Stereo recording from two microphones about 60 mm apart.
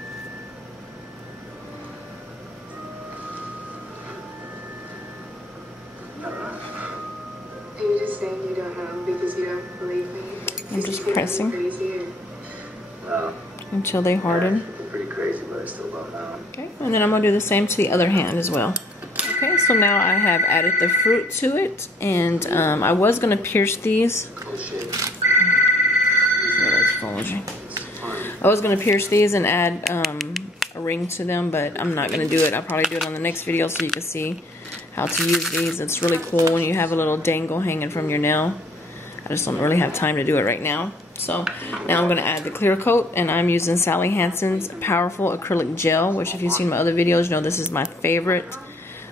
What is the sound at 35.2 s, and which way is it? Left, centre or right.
Speech, centre.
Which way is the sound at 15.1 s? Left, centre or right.
Right.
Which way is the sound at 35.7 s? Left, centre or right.
Left.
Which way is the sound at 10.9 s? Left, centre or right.
Left.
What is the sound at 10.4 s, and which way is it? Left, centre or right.
Cutlery, left.